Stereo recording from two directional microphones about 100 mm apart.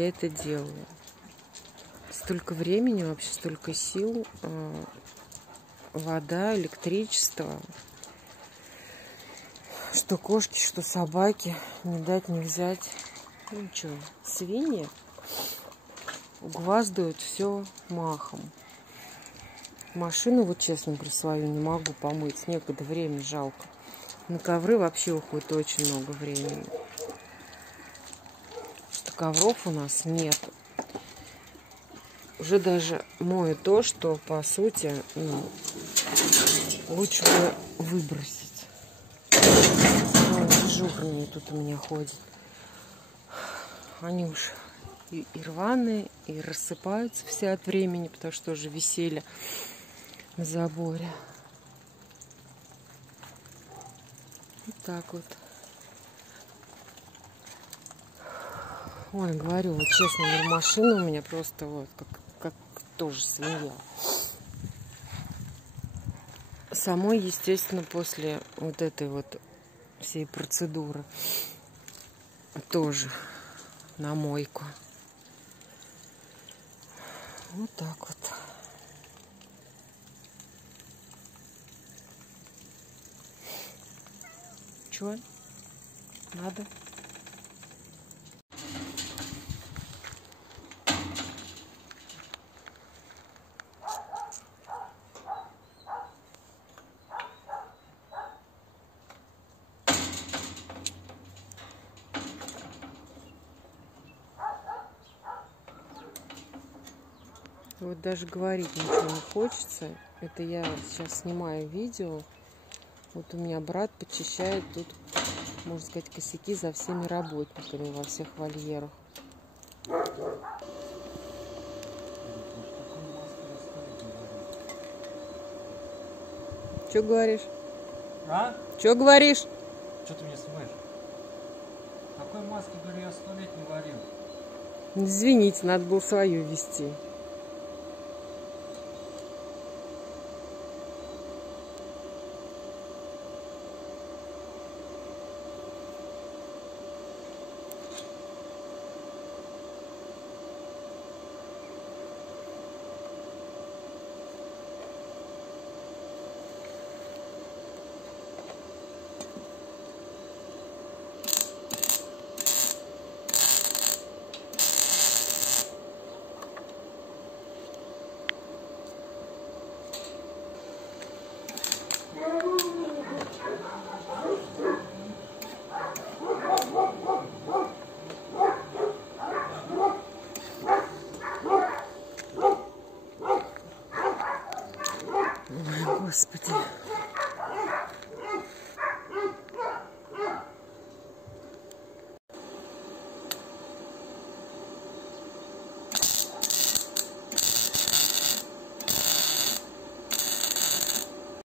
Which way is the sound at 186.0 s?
25° left (ahead or behind).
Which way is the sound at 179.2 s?
20° right (ahead or behind).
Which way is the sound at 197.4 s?
10° left (ahead or behind).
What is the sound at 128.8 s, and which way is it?
Speech, 30° left (ahead or behind).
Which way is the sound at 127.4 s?
20° right (ahead or behind).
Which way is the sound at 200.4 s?
15° left (ahead or behind).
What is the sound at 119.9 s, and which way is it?
Bow-wow, 5° right (ahead or behind).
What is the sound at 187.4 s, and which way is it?
Bow-wow, 5° left (ahead or behind).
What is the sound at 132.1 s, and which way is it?
Speech, 20° right (ahead or behind).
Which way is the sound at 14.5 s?
15° left (ahead or behind).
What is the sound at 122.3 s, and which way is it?
Printer, 15° right (ahead or behind).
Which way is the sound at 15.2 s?
30° left (ahead or behind).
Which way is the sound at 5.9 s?
10° left (ahead or behind).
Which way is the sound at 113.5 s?
35° left (ahead or behind).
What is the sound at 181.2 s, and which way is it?
Dog, 15° left (ahead or behind).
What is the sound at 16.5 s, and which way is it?
Speech, 15° left (ahead or behind).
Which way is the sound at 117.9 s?
35° left (ahead or behind).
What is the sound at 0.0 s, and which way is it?
Speech, 10° left (ahead or behind).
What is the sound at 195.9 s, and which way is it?
Coin, 10° left (ahead or behind).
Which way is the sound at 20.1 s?
30° left (ahead or behind).